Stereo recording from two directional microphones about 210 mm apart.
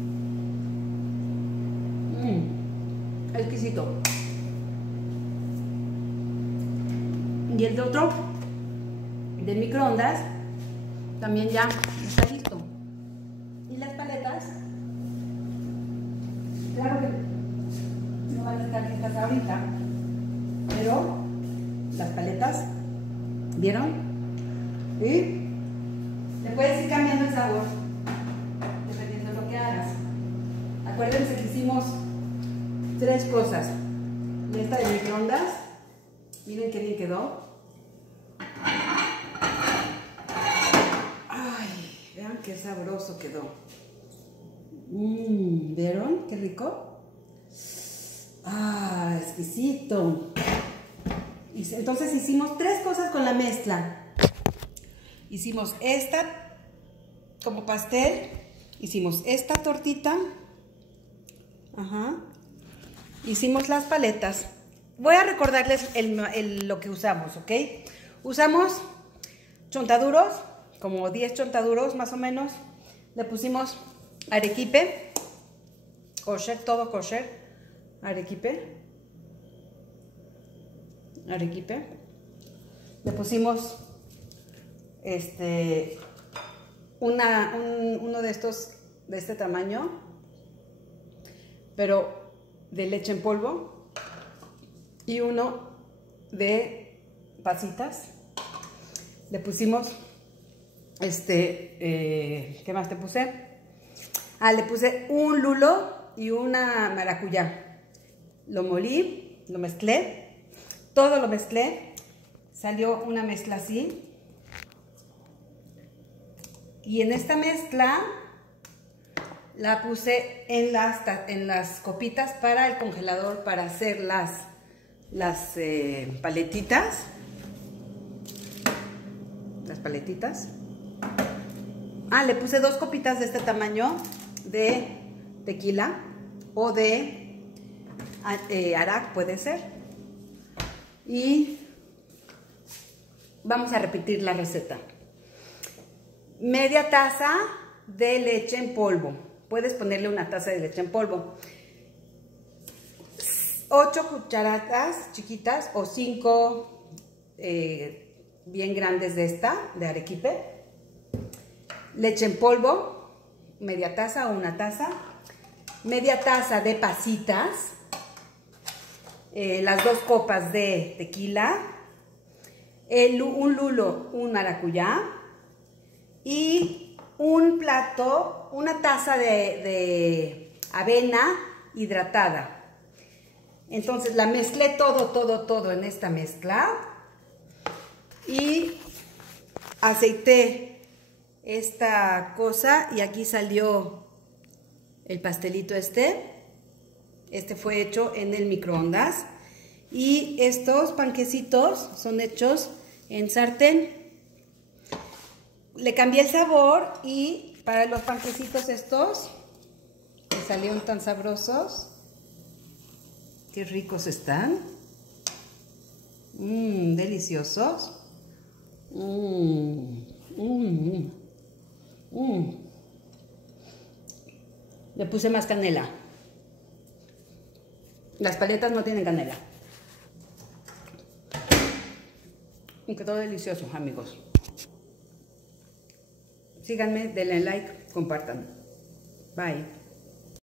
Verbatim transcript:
Mmm, exquisito. Y el de otro, de microondas, también ya está listo. Y las paletas, claro que no van a estar listas ahorita, pero las paletas, ¿vieron? Y le puedes ir cambiando el sabor dependiendo de lo que hagas. Acuérdense que hicimos tres cosas. Esta de microondas, miren qué bien quedó. Ay, vean qué sabroso quedó. Mmm, ¿vieron? Qué rico. Ah, exquisito. Entonces hicimos tres cosas con la mezcla. Hicimos esta como pastel, hicimos esta tortita, ajá, hicimos las paletas. Voy a recordarles el, el, lo que usamos, ¿ok? Usamos chontaduros, como diez chontaduros más o menos. Le pusimos arequipe, kosher, todo kosher, arequipe, arequipe. Le pusimos este, una, un, uno de estos de este tamaño, pero de leche en polvo, y uno de pasitas. Le pusimos este, eh, ¿qué más te puse? Ah, le puse un lulo y una maracuyá. Lo molí, lo mezclé, todo lo mezclé, salió una mezcla así. Y en esta mezcla la puse en las, en las copitas para el congelador para hacer las, las eh, paletitas. Las paletitas. Ah, le puse dos copitas de este tamaño de tequila o de eh, arak, puede ser. Y vamos a repetir la receta. Media taza de leche en polvo. Puedes ponerle una taza de leche en polvo. ocho cucharadas chiquitas o cinco eh, bien grandes de esta, de arequipe. Leche en polvo, media taza o una taza. Media taza de pasitas. Eh, las dos copas de tequila. El, un lulo, un maracuyá. Y un plato, una taza de, de avena hidratada. Entonces la mezclé todo, todo, todo en esta mezcla. Y aceité esta cosa y aquí salió el pastelito este. Este fue hecho en el microondas. Y estos panquecitos son hechos en sartén. Le cambié el sabor y para los panquecitos estos, que salieron tan sabrosos, qué ricos están, mmm, deliciosos, mmm, mmm, mmm. Le puse más canela. Las paletas no tienen canela. Y quedó delicioso, amigos. Síganme, denle like, compartan. Bye.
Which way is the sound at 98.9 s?
10° left (ahead or behind).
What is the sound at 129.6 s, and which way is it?
A woman's voice, 15° left (ahead or behind).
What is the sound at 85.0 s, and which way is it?
A woman's voice, 10° left (ahead or behind).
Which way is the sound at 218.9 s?
15° left (ahead or behind).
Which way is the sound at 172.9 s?
10° left (ahead or behind).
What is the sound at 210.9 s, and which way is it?
Speech, 45° left (ahead or behind).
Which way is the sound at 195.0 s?
50° right (ahead or behind).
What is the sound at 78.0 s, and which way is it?
A woman's voice, 15° left (ahead or behind).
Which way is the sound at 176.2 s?
5° left (ahead or behind).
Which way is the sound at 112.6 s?
30° left (ahead or behind).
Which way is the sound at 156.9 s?
15° left (ahead or behind).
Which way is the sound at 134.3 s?
10° left (ahead or behind).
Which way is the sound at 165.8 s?
15° left (ahead or behind).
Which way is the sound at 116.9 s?
50° left (ahead or behind).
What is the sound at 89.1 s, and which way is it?
A woman's voice, 15° left (ahead or behind).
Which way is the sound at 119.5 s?
45° left (ahead or behind).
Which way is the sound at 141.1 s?
15° left (ahead or behind).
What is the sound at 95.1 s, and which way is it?
A woman's voice, 15° left (ahead or behind).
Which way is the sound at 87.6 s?
15° left (ahead or behind).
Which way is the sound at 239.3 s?
10° left (ahead or behind).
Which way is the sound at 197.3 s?
55° right (ahead or behind).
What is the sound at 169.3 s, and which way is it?
A woman's voice, 10° left (ahead or behind).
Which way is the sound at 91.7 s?
20° left (ahead or behind).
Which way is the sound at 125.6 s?
10° left (ahead or behind).